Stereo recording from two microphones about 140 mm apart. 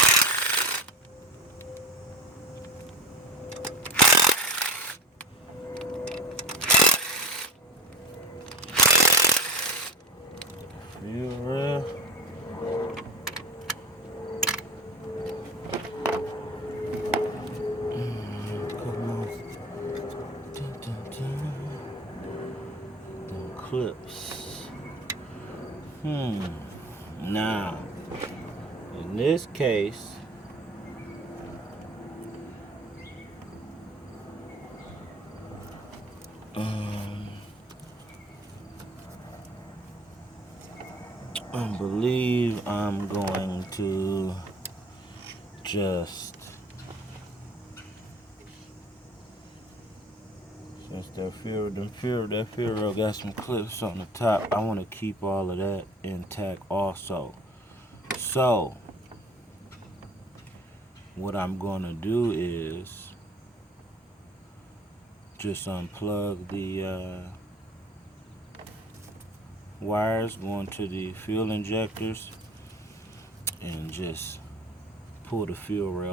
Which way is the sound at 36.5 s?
40° left (ahead or behind).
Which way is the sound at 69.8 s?
15° left (ahead or behind).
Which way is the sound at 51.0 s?
30° left (ahead or behind).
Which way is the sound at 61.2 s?
15° left (ahead or behind).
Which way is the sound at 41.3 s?
10° left (ahead or behind).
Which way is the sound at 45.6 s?
30° left (ahead or behind).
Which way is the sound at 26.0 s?
15° left (ahead or behind).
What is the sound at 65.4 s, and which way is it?
Speech, 15° left (ahead or behind).